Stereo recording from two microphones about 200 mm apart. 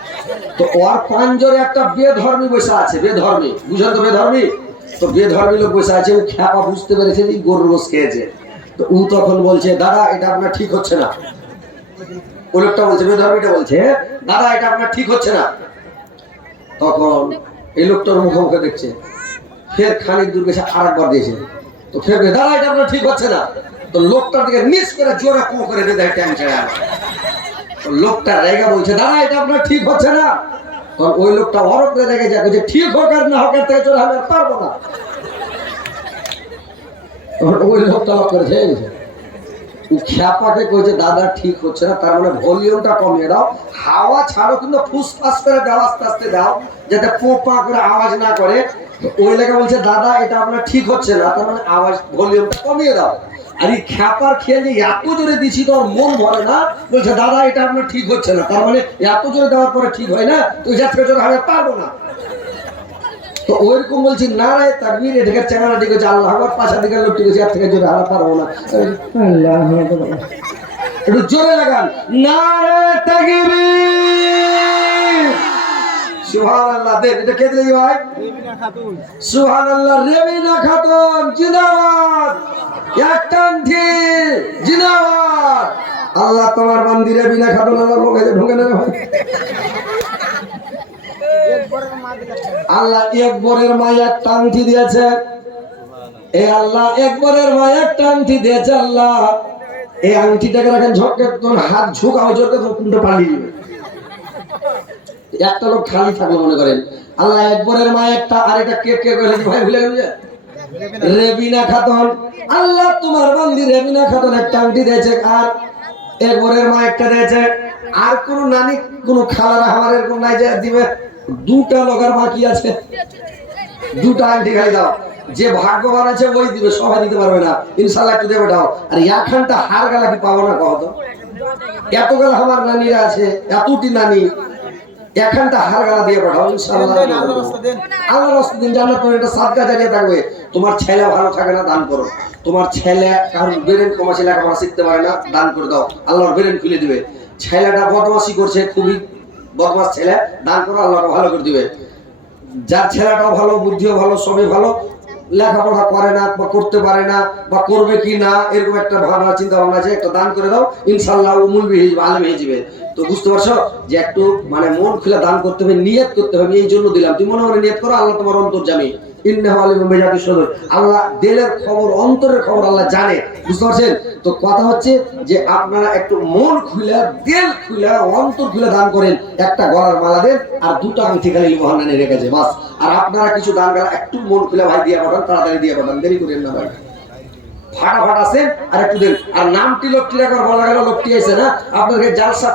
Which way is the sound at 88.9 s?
50° right (ahead or behind).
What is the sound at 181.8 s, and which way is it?
A man's voice, 50° left (ahead or behind).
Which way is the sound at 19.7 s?
50° left (ahead or behind).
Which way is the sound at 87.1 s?
50° left (ahead or behind).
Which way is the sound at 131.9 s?
50° left (ahead or behind).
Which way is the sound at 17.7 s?
50° left (ahead or behind).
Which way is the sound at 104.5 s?
45° right (ahead or behind).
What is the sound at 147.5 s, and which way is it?
A man's voice, 50° left (ahead or behind).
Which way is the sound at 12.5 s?
50° left (ahead or behind).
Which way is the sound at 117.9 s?
50° left (ahead or behind).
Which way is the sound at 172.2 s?
50° left (ahead or behind).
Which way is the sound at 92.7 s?
50° left (ahead or behind).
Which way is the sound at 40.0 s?
50° left (ahead or behind).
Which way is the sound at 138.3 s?
50° left (ahead or behind).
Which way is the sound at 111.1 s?
50° left (ahead or behind).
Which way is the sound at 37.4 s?
50° left (ahead or behind).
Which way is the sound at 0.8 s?
50° left (ahead or behind).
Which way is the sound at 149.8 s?
50° left (ahead or behind).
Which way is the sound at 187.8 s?
50° left (ahead or behind).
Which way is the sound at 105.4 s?
50° left (ahead or behind).